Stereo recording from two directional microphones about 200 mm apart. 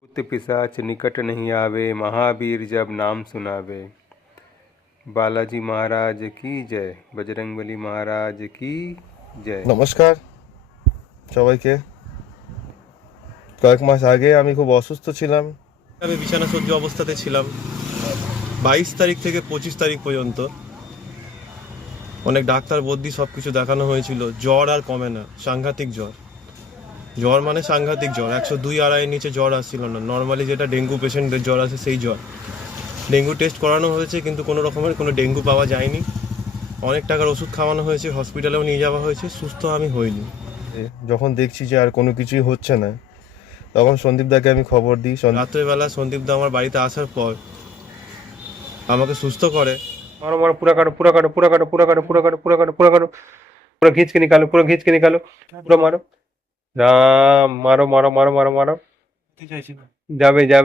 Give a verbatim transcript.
भूत पिशाच निकट नहीं आवे, महावीर जब नाम सुनावे। बालाजी महाराज की जय, बजरंगबली महाराज की जय। नमस्कार সবাইকে। কয়েক মাস আগে আমি খুব অসুস্থ ছিলাম, আমি বিছানা সজ্জ অবস্থাতে ছিলাম। বাইশ তারিখ থেকে পঁচিশ তারিখ পর্যন্ত অনেক ডাক্তার বদ্যি সব কিছু দেখানো হয়েছিল, জ্বর আর কমে না, সাংঘাতিক জ্বর। জ্বর মানে সাংঘাতিক জ্বর, একশো দুই আড়াইয়ের নিচে জ্বর আসছিল না। নর্মালি যেটা ডেঙ্গু পেশেন্টদের জ্বর আসে সেই জ্বর। ডেঙ্গু টেস্ট করানো হয়েছে কিন্তু কোনো রকমের কোনো ডেঙ্গু পাওয়া যায়নি। অনেক টাকার ওষুধ খাওয়ানো হয়েছে, হসপিটালেও নিয়ে যাওয়া হয়েছে, সুস্থ আমি হইনি। যখন দেখছি যে আর কোনো কিছুই হচ্ছে না, তখন সন্দীপ দাকে আমি খবর দিই। রাত্রেবেলা সন্দীপ দা আমার বাড়িতে আসার পর আমাকে সুস্থ করে। मारो मारो पूरा काटो पूरा काटो पूरा काटो पूरा काटो पूरा काटो पूरा काटो पूरा काटो पूरा खींच के निकालो पूरा खींच के निकालो पूरा मारो राम मारो मारो मारो मारो मारो जावे जावे।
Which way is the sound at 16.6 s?
45° right (ahead or behind).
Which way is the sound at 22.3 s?
45° right (ahead or behind).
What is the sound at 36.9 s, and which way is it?
Speech, 45° right (ahead or behind).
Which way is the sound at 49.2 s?
45° right (ahead or behind).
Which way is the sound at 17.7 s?
Centre (ahead or behind).